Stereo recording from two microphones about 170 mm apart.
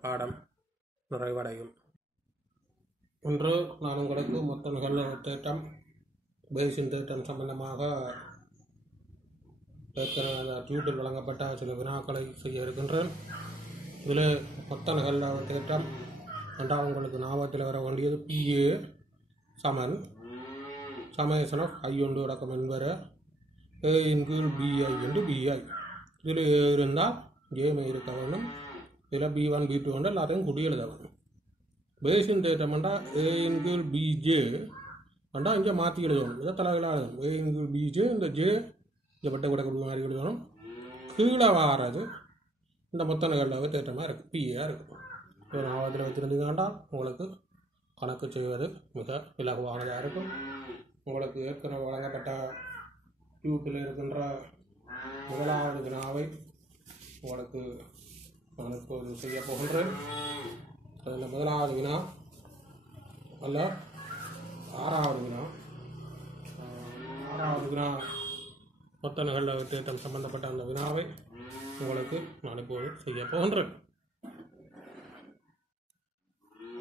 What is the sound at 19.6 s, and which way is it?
A man's voice, 40° right (ahead or behind).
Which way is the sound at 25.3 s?
40° right (ahead or behind).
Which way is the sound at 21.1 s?
40° right (ahead or behind).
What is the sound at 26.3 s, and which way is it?
A man's voice, 40° right (ahead or behind).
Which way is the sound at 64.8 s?
35° right (ahead or behind).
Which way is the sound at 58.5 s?
45° right (ahead or behind).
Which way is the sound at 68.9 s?
30° right (ahead or behind).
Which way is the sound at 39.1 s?
35° right (ahead or behind).